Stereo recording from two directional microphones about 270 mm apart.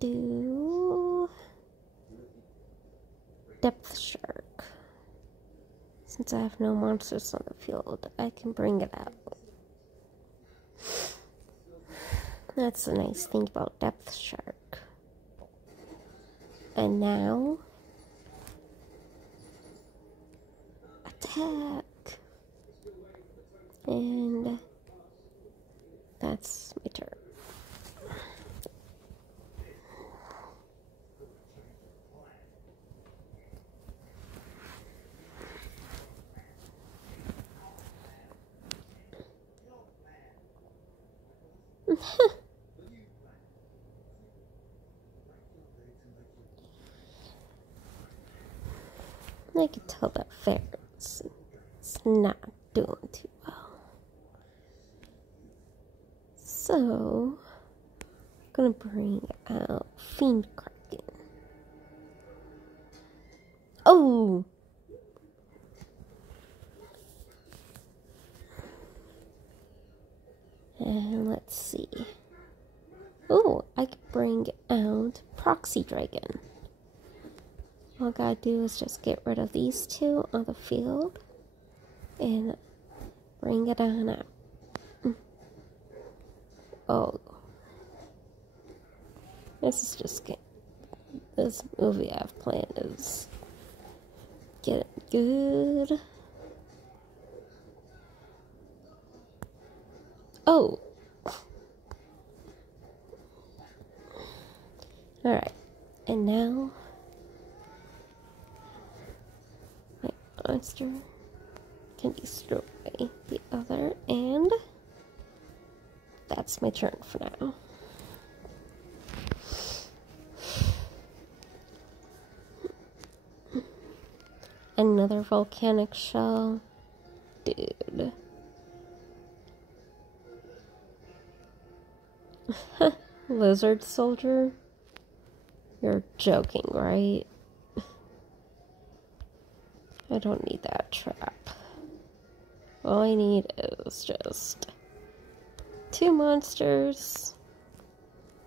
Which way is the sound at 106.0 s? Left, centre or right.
Centre.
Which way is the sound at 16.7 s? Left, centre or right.
Centre.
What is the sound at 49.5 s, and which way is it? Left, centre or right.
A woman's voice, centre.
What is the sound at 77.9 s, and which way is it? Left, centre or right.
A woman's voice, centre.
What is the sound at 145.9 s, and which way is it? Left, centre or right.
Speech, centre.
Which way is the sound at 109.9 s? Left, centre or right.
Centre.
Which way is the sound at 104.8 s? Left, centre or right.
Centre.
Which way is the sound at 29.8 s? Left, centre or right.
Centre.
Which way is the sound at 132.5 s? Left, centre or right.
Centre.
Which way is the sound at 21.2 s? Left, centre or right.
Centre.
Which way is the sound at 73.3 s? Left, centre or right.
Centre.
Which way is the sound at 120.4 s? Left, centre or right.
Centre.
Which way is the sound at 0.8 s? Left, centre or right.
Centre.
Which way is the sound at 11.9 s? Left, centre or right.
Centre.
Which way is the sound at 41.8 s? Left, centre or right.
Centre.